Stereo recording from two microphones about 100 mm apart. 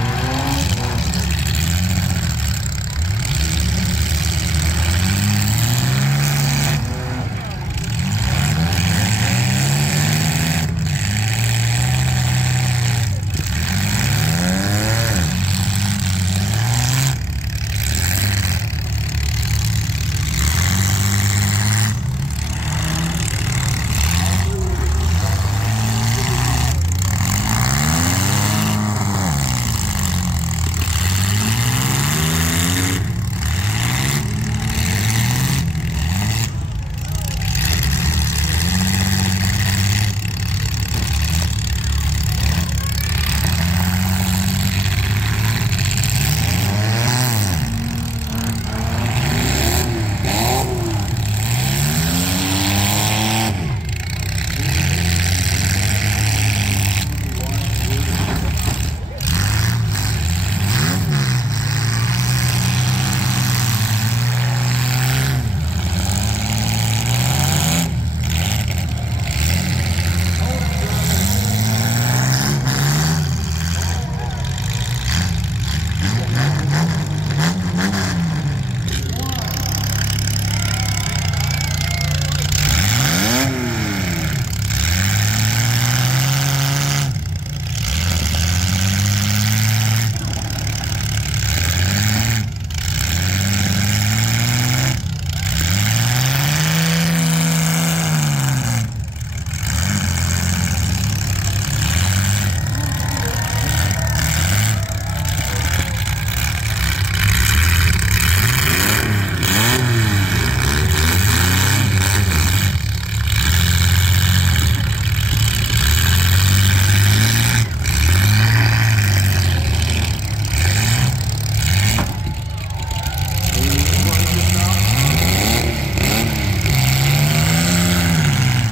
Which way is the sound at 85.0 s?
10° left (ahead or behind).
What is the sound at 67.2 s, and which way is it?
Vehicle, 15° left (ahead or behind).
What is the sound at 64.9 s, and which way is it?
Vehicle, centre (ahead or behind).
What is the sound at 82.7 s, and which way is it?
Vehicle, 10° left (ahead or behind).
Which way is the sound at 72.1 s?
20° right (ahead or behind).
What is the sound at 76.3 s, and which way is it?
Vehicle, 20° right (ahead or behind).